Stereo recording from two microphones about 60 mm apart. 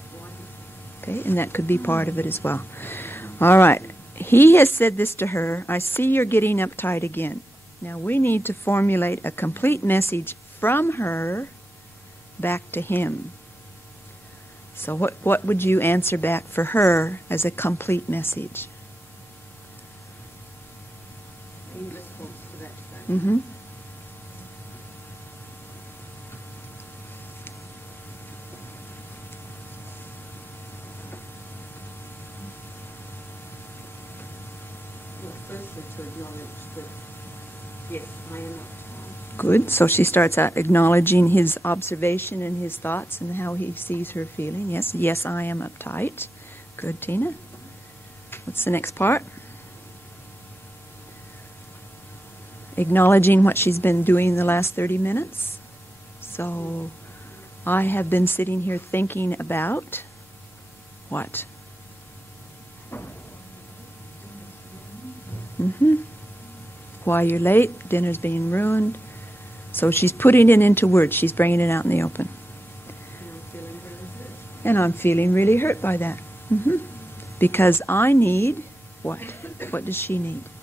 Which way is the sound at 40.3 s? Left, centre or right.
Left.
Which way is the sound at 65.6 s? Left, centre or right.
Left.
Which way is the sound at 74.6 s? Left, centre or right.
Left.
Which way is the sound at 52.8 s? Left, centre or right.
Left.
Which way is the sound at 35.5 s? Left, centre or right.
Left.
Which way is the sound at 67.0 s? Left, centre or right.
Left.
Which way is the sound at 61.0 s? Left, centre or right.
Left.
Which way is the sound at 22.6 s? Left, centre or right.
Left.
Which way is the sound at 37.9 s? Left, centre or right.
Left.